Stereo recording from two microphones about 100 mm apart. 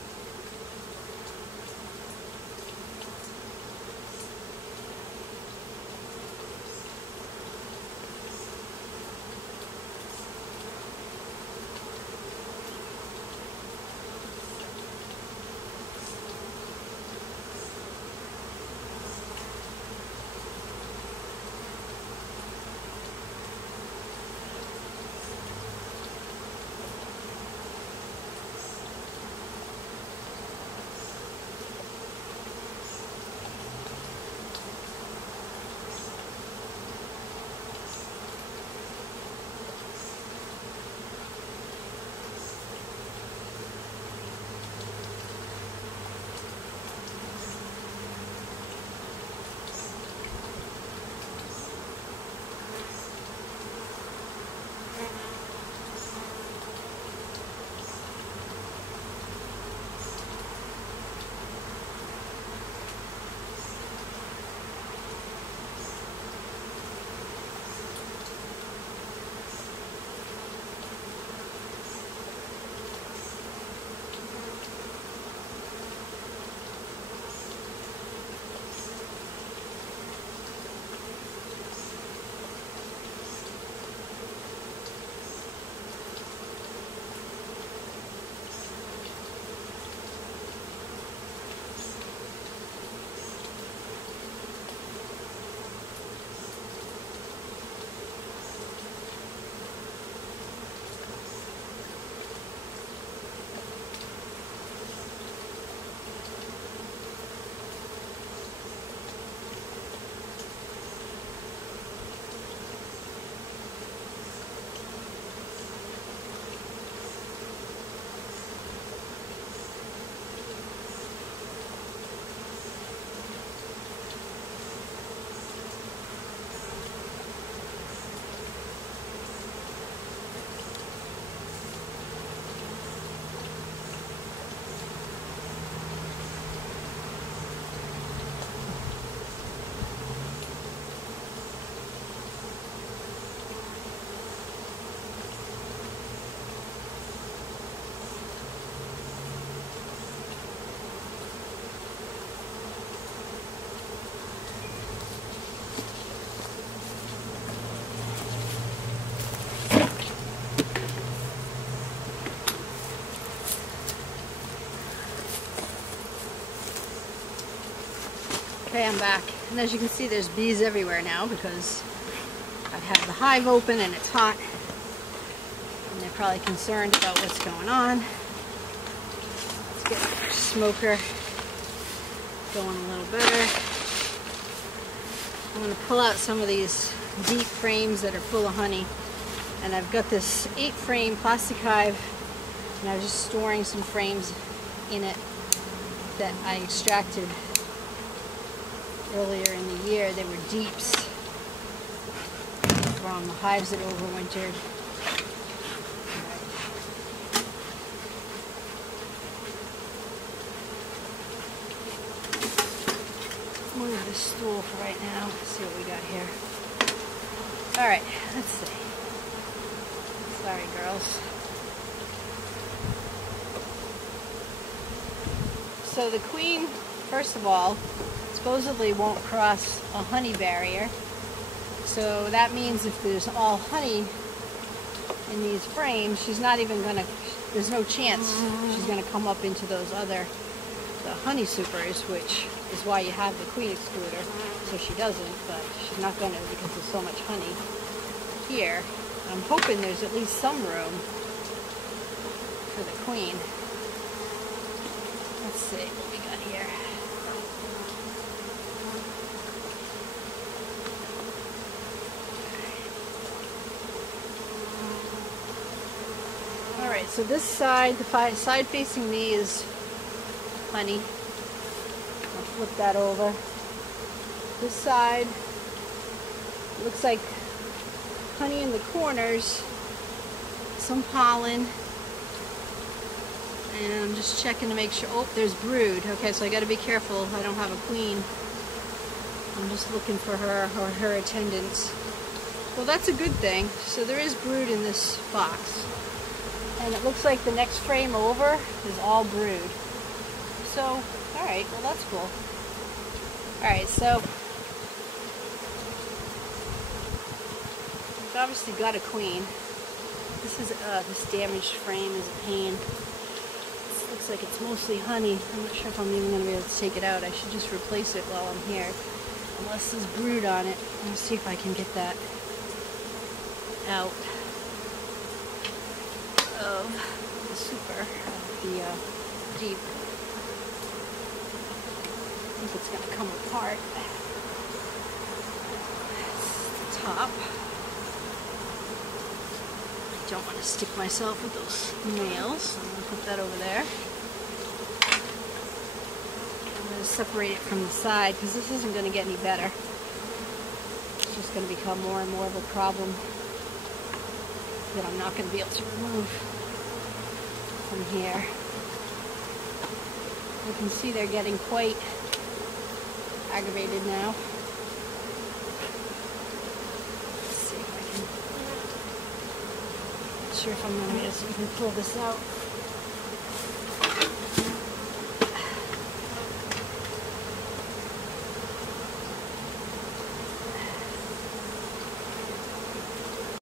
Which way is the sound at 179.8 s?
20° left (ahead or behind).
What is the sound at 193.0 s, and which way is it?
Speech, centre (ahead or behind).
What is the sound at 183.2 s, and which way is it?
Insect, 5° left (ahead or behind).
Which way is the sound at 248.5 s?
15° right (ahead or behind).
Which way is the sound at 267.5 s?
10° right (ahead or behind).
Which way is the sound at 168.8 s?
15° left (ahead or behind).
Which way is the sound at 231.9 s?
15° right (ahead or behind).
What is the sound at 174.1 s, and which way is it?
Speech, 15° left (ahead or behind).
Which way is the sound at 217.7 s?
10° right (ahead or behind).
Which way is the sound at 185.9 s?
5° left (ahead or behind).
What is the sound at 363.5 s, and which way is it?
Speech, 15° right (ahead or behind).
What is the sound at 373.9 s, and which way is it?
Insect, 5° right (ahead or behind).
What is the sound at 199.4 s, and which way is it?
Speech, 5° left (ahead or behind).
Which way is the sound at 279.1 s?
15° right (ahead or behind).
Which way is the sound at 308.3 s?
15° right (ahead or behind).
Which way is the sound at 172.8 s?
5° left (ahead or behind).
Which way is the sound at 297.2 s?
15° right (ahead or behind).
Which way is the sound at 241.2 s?
10° right (ahead or behind).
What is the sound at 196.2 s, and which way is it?
Speech, centre (ahead or behind).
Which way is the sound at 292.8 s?
10° right (ahead or behind).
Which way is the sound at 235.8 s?
15° right (ahead or behind).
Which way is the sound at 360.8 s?
20° right (ahead or behind).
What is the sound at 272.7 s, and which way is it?
Speech, 20° right (ahead or behind).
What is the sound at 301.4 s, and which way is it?
Speech, 20° right (ahead or behind).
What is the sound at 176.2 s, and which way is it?
Speech, 5° right (ahead or behind).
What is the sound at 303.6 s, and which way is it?
Speech, 15° right (ahead or behind).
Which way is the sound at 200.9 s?
Centre (ahead or behind).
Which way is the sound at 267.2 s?
25° right (ahead or behind).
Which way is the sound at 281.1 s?
10° right (ahead or behind).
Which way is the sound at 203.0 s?
Centre (ahead or behind).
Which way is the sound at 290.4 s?
15° right (ahead or behind).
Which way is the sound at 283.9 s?
10° right (ahead or behind).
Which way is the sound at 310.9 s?
15° right (ahead or behind).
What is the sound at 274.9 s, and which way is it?
Speech, 5° right (ahead or behind).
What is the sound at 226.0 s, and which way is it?
Speech, 10° right (ahead or behind).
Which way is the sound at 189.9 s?
5° left (ahead or behind).